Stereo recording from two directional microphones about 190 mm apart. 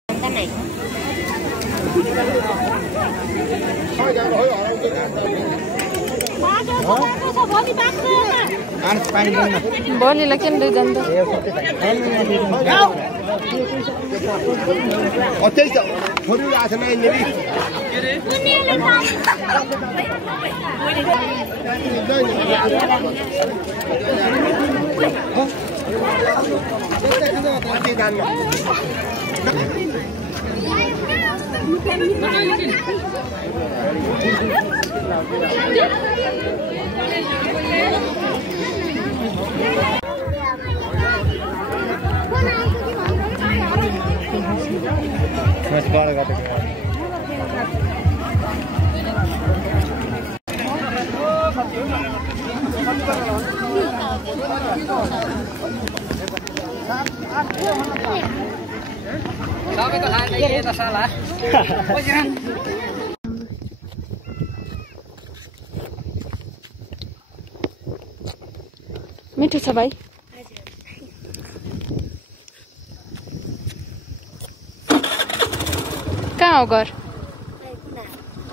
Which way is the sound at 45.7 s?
50° right (ahead or behind).